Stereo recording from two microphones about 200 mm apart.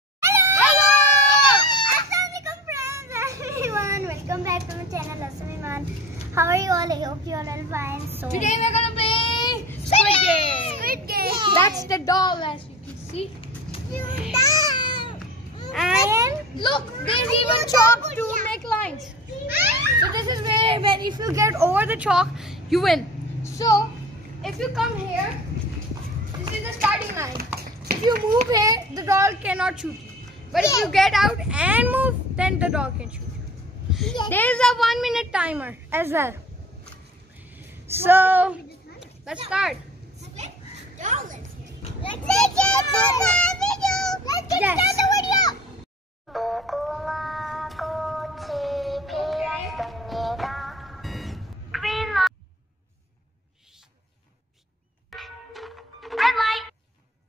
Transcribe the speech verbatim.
Hello! Hello! Assalamualaikum friends, everyone. Welcome back to my channel, Asamiman. How are you all? I hope you all are fine. So today we're gonna play Squid Game. Squid Game. Yes. That's the doll, as you can see. And look, there's even chalk to make lines. So this is where, when if you get over the chalk, you win. So if you come here, this is the starting line. If you move here, the doll cannot shoot you. But yes. if you get out and move, then the doll can shoot you. Yes. There is a one minute timer as well. So let's start. Let's take it. Let's get yes. started with you. Green light. Red light.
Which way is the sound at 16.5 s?
25° left (ahead or behind).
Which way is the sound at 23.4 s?
15° left (ahead or behind).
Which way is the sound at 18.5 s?
5° left (ahead or behind).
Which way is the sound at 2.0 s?
15° right (ahead or behind).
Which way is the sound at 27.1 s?
15° right (ahead or behind).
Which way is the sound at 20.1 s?
20° right (ahead or behind).